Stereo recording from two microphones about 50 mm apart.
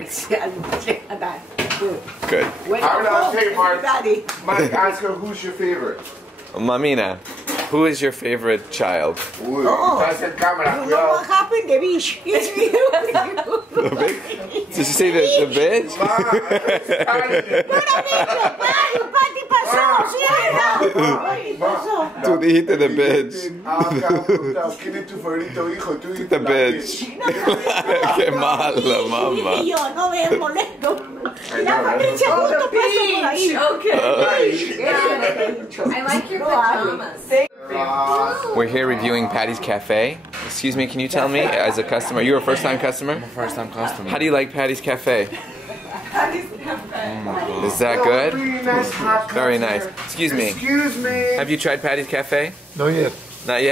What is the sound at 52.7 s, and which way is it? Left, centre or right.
Speech, right.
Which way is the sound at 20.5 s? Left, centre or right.
Centre.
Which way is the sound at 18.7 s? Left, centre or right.
Right.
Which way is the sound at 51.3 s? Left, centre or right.
Centre.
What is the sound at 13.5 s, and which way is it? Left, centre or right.
Speech, centre.